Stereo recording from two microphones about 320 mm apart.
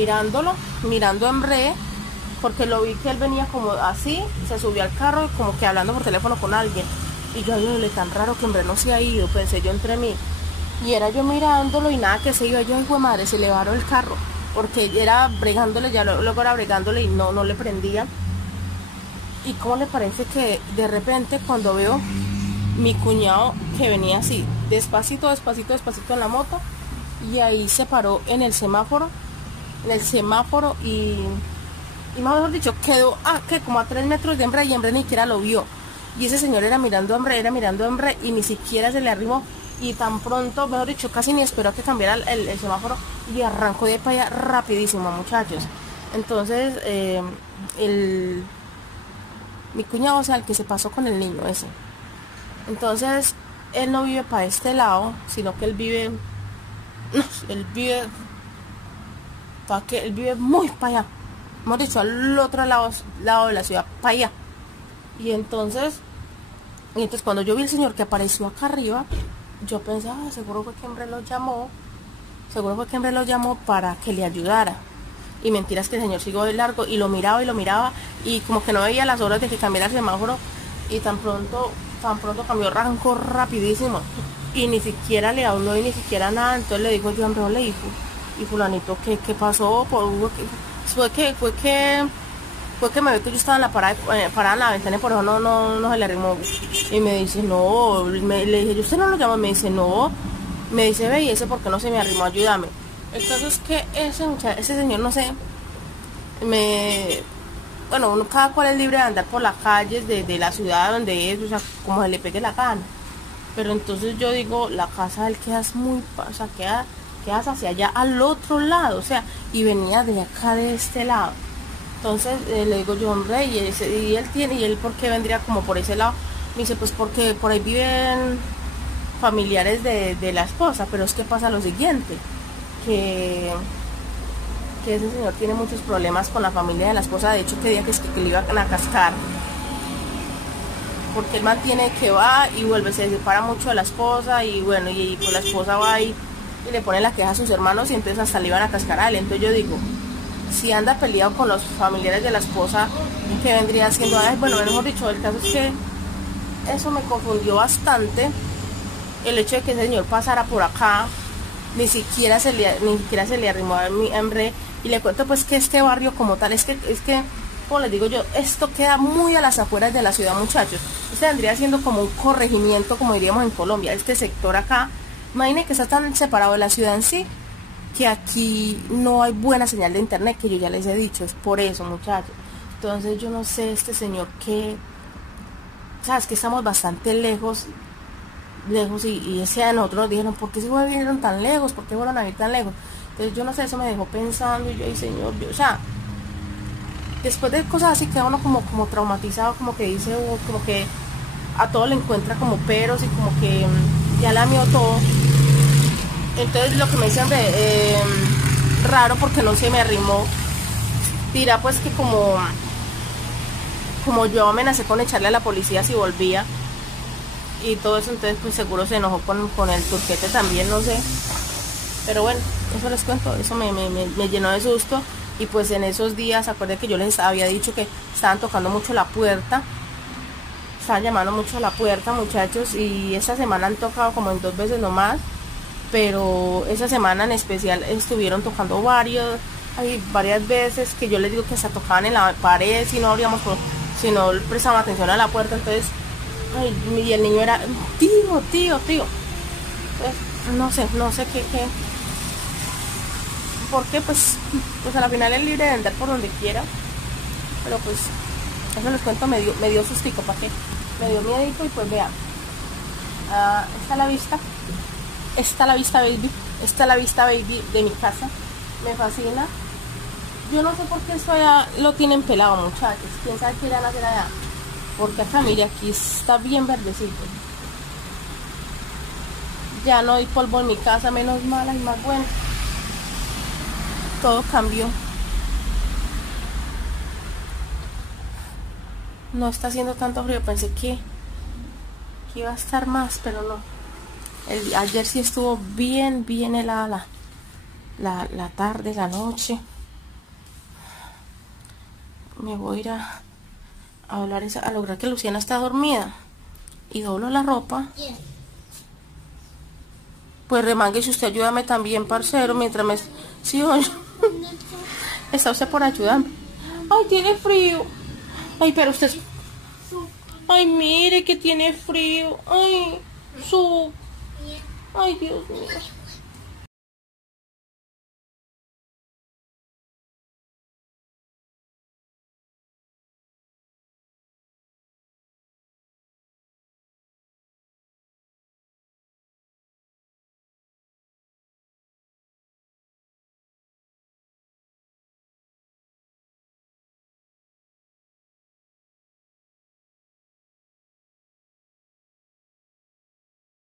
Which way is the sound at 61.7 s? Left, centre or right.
Centre.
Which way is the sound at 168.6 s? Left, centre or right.
Centre.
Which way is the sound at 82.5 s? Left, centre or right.
Centre.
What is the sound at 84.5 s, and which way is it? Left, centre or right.
Speech, centre.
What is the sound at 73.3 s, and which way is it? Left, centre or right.
Speech, centre.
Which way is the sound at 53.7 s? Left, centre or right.
Centre.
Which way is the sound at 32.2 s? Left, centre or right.
Centre.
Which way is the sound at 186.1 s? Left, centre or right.
Centre.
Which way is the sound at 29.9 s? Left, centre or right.
Centre.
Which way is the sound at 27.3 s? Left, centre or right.
Centre.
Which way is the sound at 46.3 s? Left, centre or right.
Centre.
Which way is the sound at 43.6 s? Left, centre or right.
Centre.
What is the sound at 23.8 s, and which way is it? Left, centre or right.
Speech, centre.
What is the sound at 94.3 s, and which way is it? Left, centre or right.
A woman's voice, centre.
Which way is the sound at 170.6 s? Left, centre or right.
Centre.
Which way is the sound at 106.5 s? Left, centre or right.
Centre.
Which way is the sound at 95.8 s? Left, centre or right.
Centre.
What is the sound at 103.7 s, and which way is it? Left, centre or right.
A woman's voice, centre.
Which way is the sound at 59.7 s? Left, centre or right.
Centre.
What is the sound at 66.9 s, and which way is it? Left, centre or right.
A woman's voice, centre.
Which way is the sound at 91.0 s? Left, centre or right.
Centre.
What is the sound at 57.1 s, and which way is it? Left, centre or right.
A woman's voice, centre.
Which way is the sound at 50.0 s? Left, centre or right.
Centre.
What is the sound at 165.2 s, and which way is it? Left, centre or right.
Speech, centre.